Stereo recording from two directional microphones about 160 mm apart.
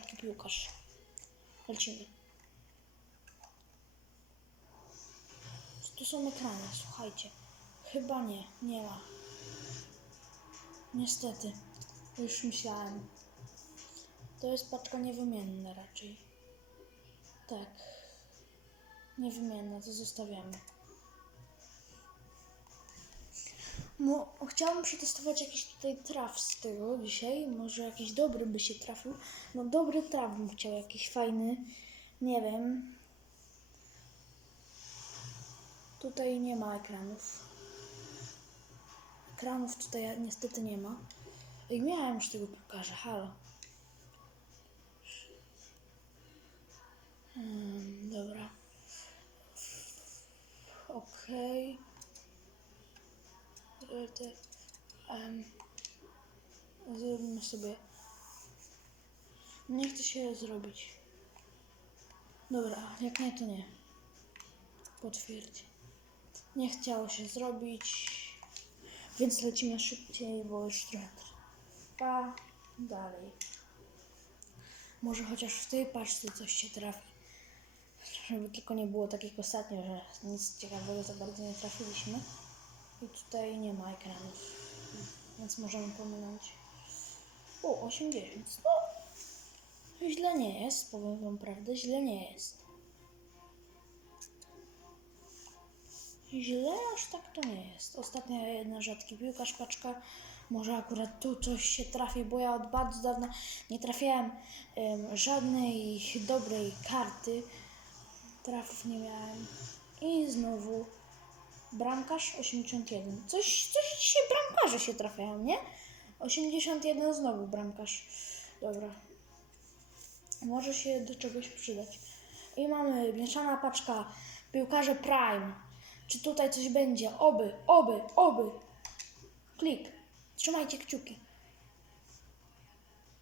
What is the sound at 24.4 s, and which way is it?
A woman's voice, 40° right (ahead or behind).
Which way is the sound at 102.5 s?
40° right (ahead or behind).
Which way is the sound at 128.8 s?
90° right.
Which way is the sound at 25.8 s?
35° right (ahead or behind).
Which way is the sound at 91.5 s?
45° right (ahead or behind).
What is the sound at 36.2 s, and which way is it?
Speech, 30° right (ahead or behind).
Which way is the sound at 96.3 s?
40° right (ahead or behind).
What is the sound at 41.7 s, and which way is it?
A woman's voice, 30° right (ahead or behind).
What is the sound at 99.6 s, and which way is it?
Speech, 45° right (ahead or behind).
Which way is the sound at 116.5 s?
70° right (ahead or behind).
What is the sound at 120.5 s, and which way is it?
A woman's voice, 55° right (ahead or behind).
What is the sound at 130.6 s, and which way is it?
A woman's voice, 55° right (ahead or behind).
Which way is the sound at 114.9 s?
55° right (ahead or behind).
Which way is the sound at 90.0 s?
45° right (ahead or behind).